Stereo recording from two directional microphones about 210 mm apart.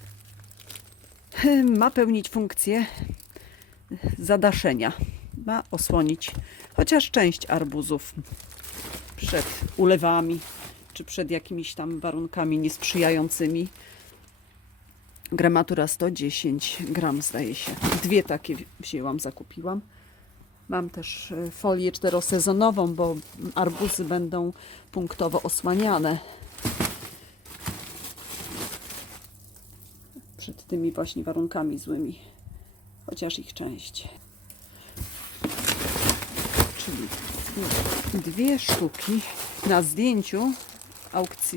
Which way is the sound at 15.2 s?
45° left (ahead or behind).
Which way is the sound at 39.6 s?
40° left (ahead or behind).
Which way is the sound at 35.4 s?
15° left (ahead or behind).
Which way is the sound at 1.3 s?
45° left (ahead or behind).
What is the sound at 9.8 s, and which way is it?
Speech, 35° left (ahead or behind).